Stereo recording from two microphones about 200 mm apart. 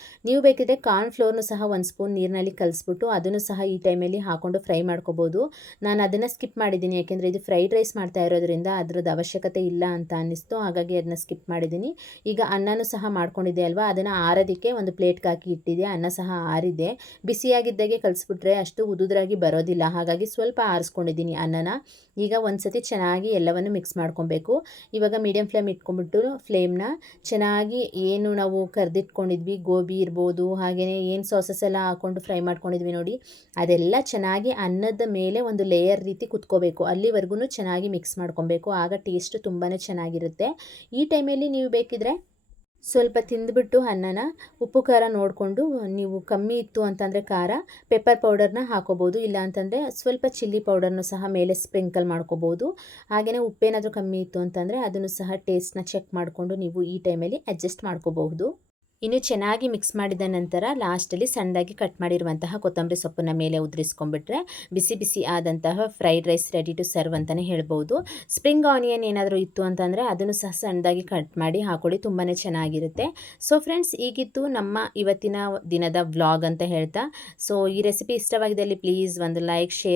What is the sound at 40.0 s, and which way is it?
A woman's voice, 15° right (ahead or behind).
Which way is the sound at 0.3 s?
15° right (ahead or behind).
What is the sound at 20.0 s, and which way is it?
Speech, 15° right (ahead or behind).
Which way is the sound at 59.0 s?
5° right (ahead or behind).